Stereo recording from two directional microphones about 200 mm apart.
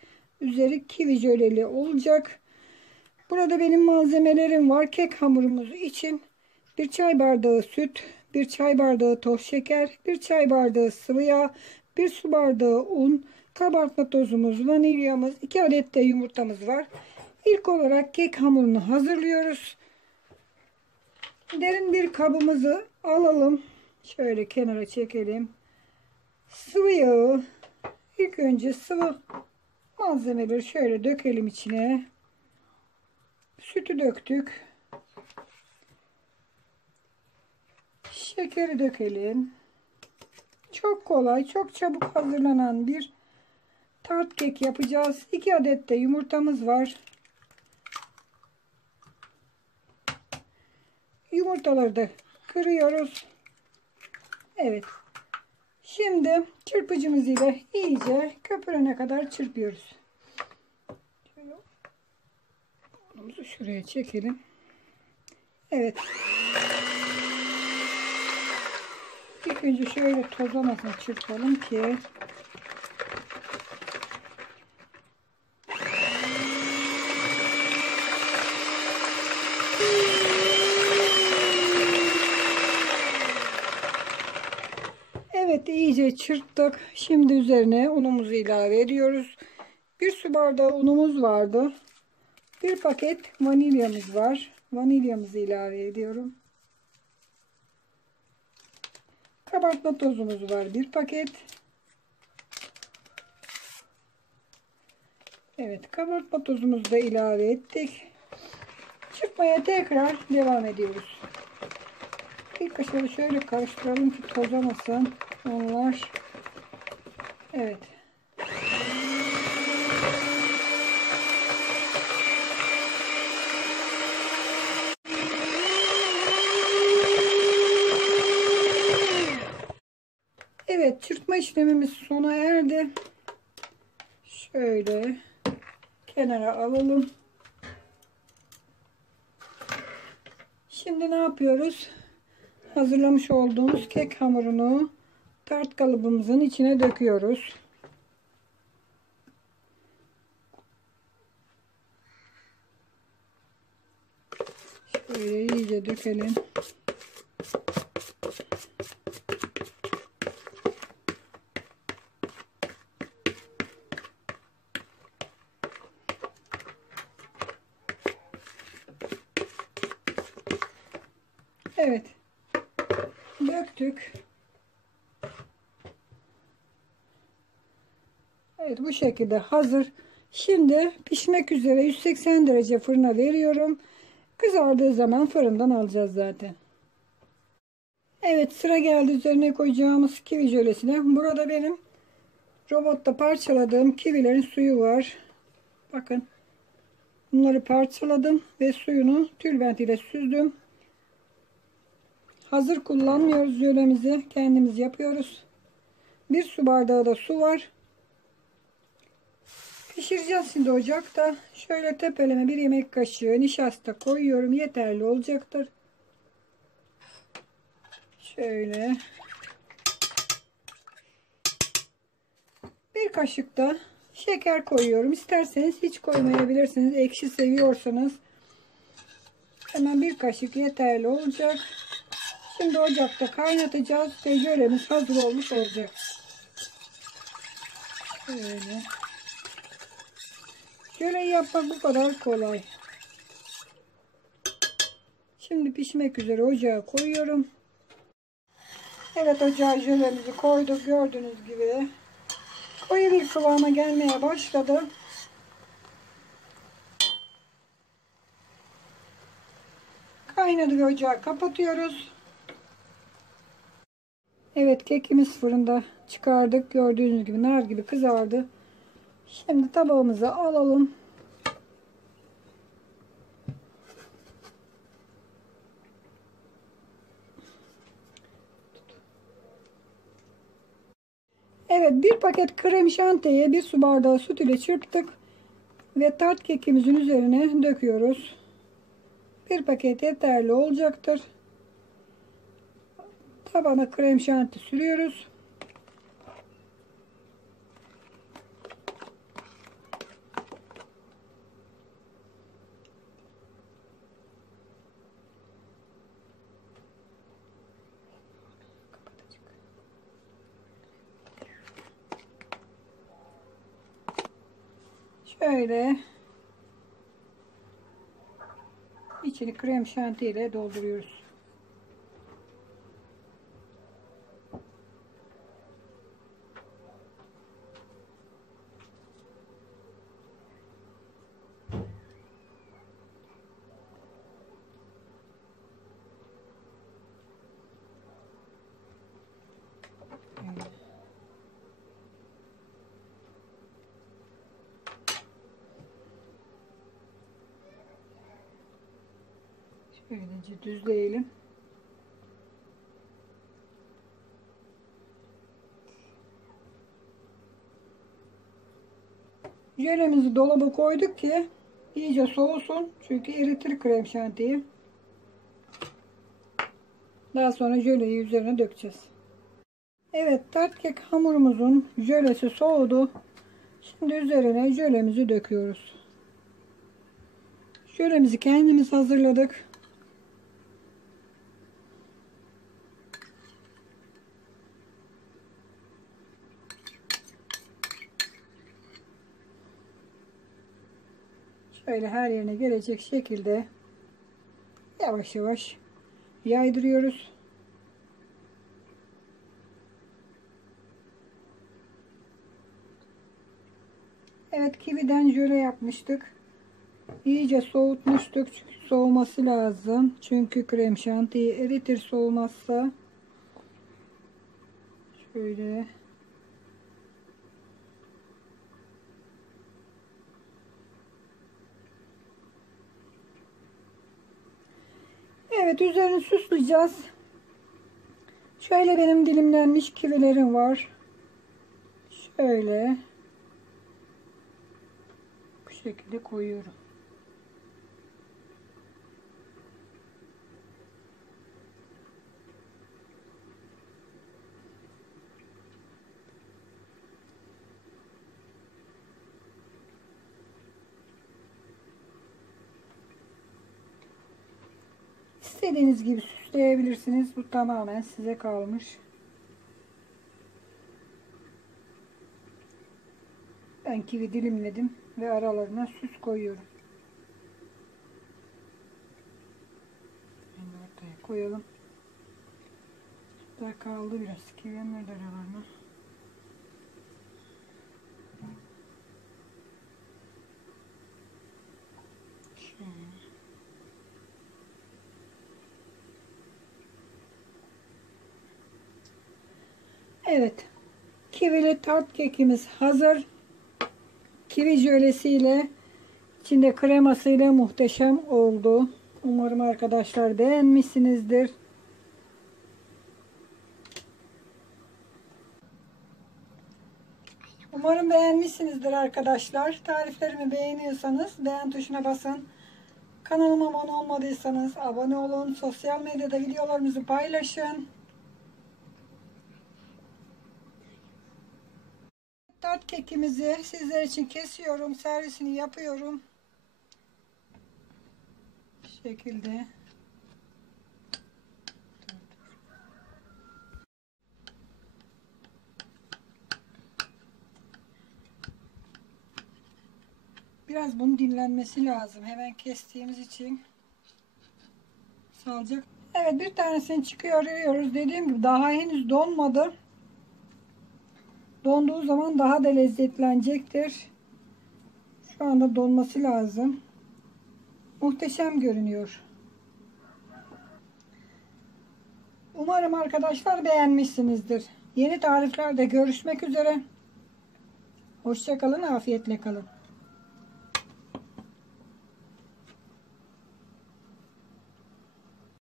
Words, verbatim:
Üzeri kivi jöleli olacak. Burada benim malzemelerim var. Kek hamurumuz için bir çay bardağı süt, bir çay bardağı toz şeker, bir çay bardağı sıvı yağ, bir su bardağı un, kabartma tozumuz, vanilyamız, iki adet de yumurtamız var. İlk olarak kek hamurunu hazırlıyoruz. Derin bir kabımızı alalım. Şöyle kenara çekelim. Sıvı yağı, ilk önce sıvı malzemeleri şöyle dökelim içine. Sütü döktük. Şekeri dökelim. Çok kolay, çok çabuk hazırlanan bir tart kek yapacağız. iki adet de yumurtamız var. Yumurtaları da kırıyoruz. Evet. Şimdi çırpıcımız ile iyice köpürene kadar çırpıyoruz. Şöyle unumuzu şuraya çekelim. Evet. İlk önce şöyle tozlamasını çırpalım ki evet, iyice çırptık. Şimdi üzerine unumuzu ilave ediyoruz. Bir su bardağı unumuz vardı. Bir paket vanilyamız var. Vanilyamızı ilave ediyorum. Kabartma tozumuz var. Bir paket. Evet, kabartma tozumuzu da ilave ettik. Çırpmaya tekrar devam ediyoruz. İlk aşağıda şöyle karıştıralım ki tozamasın onlar. Evet. Evet, çırpma işlemimiz sona erdi. Şöyle kenara alalım. Şimdi ne yapıyoruz? Hazırlamış olduğumuz kek hamurunu tart kalıbımızın içine döküyoruz. Şöyle iyice dökelim. Evet. Döktük. Evet, bu şekilde hazır. Şimdi pişmek üzere yüz seksen derece fırına veriyorum. Kızardığı zaman fırından alacağız zaten. Evet, sıra geldi üzerine koyacağımız kivi jölesine. Burada benim robotta parçaladığım kivilerin suyu var. Bakın. Bunları parçaladım ve suyunu tülbent ile süzdüm. Hazır kullanmıyoruz jölemizi. Kendimiz yapıyoruz. Bir su bardağı da su var. Pişireceğiz şimdi ocakta. Şöyle tepeleme bir yemek kaşığı nişasta koyuyorum. Yeterli olacaktır. Şöyle. Bir kaşık da şeker koyuyorum. İsterseniz hiç koymayabilirsiniz. Ekşi seviyorsanız. Hemen bir kaşık yeterli olacak. Şimdi ocakta kaynatacağız ve jölemiz hazır olmuş olacak. Şöyle. Jöleyi yapmak bu kadar kolay. Şimdi pişmek üzere ocağa koyuyorum. Evet, ocağa jölemizi koyduk. Gördüğünüz gibi koyu bir kıvama gelmeye başladı. Kaynadı ve ocağı kapatıyoruz. Evet, kekimiz fırında çıkardık. Gördüğünüz gibi nar gibi kızardı. Şimdi tabağımıza alalım. Evet, bir paket krem şantiye bir su bardağı süt ile çırptık ve tart kekimizin üzerine döküyoruz. Bir paket yeterli olacaktır. Tabana krem şanti sürüyoruz. Şöyle içini krem şanti ile dolduruyoruz. Böylece düzleyelim. Jölemizi dolaba koyduk ki iyice soğusun. Çünkü eritir krem şantiyi. Daha sonra jöleyi üzerine dökeceğiz. Evet, tart kek hamurumuzun jölesi soğudu. Şimdi üzerine jölemizi döküyoruz. Jölemizi kendimiz hazırladık. Şöyle her yerine gelecek şekilde yavaş yavaş yaydırıyoruz. Evet, kividen jöle yapmıştık. İyice soğutmuştuk. Soğuması lazım. Çünkü krem şantiyi eritir soğumazsa. Şöyle. Evet, üzerini süsleyeceğiz. Şöyle benim dilimlenmiş kivilerim var. Şöyle. Bu şekilde koyuyorum. İstediğiniz gibi süsleyebilirsiniz. Bu tamamen size kalmış. Ben kivi dilimledim ve aralarına süs koyuyorum. Şimdi ortaya koyalım. Daha kaldı biraz kivinin aralarına. Şöyle. Evet, kivili tart kekimiz hazır. Kivi jölesiyle, içinde kremasıyla muhteşem oldu. Umarım arkadaşlar beğenmişsinizdir. Umarım beğenmişsinizdir arkadaşlar. Tariflerimi beğeniyorsanız beğen tuşuna basın. Kanalıma abone olmadıysanız abone olun. Sosyal medyada videolarımızı paylaşın. Tart kekimizi sizler için kesiyorum. Servisini yapıyorum. Bu şekilde. Biraz bunun dinlenmesi lazım. Hemen kestiğimiz için salacak. Evet, bir tanesini çıkarıyoruz. Dediğim gibi daha henüz donmadı. Donduğu zaman daha da lezzetlenecektir. Şu anda donması lazım. Muhteşem görünüyor. Umarım arkadaşlar beğenmişsinizdir. Yeni tariflerde görüşmek üzere. Hoşça kalın, afiyetle kalın.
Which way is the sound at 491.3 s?
30° right (ahead or behind).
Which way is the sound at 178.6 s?
20° right (ahead or behind).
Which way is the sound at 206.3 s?
35° right (ahead or behind).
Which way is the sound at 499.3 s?
30° right (ahead or behind).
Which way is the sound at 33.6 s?
35° right (ahead or behind).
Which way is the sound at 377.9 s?
40° right (ahead or behind).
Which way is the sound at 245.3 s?
40° right (ahead or behind).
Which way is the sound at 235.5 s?
45° right (ahead or behind).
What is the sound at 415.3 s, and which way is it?
Speech, 25° right (ahead or behind).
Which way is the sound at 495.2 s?
25° right (ahead or behind).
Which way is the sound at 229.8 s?
30° right (ahead or behind).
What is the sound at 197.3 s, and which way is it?
A woman's voice, 35° right (ahead or behind).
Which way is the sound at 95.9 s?
30° right (ahead or behind).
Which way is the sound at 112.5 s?
Centre (ahead or behind).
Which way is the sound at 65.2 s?
35° right (ahead or behind).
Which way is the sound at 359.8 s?
25° right (ahead or behind).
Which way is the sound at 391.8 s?
15° right (ahead or behind).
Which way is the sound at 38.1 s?
25° right (ahead or behind).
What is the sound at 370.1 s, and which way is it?
Speech, 30° right (ahead or behind).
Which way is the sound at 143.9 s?
40° right (ahead or behind).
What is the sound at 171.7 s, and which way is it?
A woman's voice, 45° right (ahead or behind).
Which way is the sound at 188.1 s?
30° right (ahead or behind).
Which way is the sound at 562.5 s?
20° right (ahead or behind).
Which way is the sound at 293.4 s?
30° right (ahead or behind).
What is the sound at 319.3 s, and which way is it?
Speech, 20° right (ahead or behind).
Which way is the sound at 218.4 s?
35° right (ahead or behind).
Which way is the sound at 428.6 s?
15° right (ahead or behind).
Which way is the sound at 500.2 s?
10° right (ahead or behind).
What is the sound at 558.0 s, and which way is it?
A woman's voice, 10° right (ahead or behind).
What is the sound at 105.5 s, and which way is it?
Speech, 30° right (ahead or behind).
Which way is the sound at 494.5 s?
45° right (ahead or behind).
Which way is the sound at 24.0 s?
35° right (ahead or behind).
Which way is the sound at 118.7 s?
5° left (ahead or behind).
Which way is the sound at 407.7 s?
25° right (ahead or behind).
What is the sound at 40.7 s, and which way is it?
Speech, 25° right (ahead or behind).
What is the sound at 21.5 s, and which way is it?
Speech, 40° right (ahead or behind).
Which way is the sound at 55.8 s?
35° right (ahead or behind).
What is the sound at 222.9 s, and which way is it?
Speech, 30° right (ahead or behind).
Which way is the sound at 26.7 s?
30° right (ahead or behind).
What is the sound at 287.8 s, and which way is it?
Speech, 25° right (ahead or behind).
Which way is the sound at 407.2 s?
25° right (ahead or behind).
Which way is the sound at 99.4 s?
25° right (ahead or behind).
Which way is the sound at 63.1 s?
35° right (ahead or behind).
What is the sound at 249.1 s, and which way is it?
Speech, 15° left (ahead or behind).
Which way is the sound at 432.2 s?
15° right (ahead or behind).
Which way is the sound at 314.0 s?
5° left (ahead or behind).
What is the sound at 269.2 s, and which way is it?
Speech, 25° right (ahead or behind).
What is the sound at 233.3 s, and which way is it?
Speech, 30° right (ahead or behind).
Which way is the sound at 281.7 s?
30° right (ahead or behind).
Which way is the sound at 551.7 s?
10° right (ahead or behind).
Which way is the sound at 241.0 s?
30° right (ahead or behind).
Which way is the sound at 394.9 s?
25° right (ahead or behind).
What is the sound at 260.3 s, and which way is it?
A woman's voice, centre (ahead or behind).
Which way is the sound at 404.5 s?
15° right (ahead or behind).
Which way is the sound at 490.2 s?
40° right (ahead or behind).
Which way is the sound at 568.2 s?
20° right (ahead or behind).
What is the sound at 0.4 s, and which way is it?
Speech, 30° right (ahead or behind).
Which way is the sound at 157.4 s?
20° left (ahead or behind).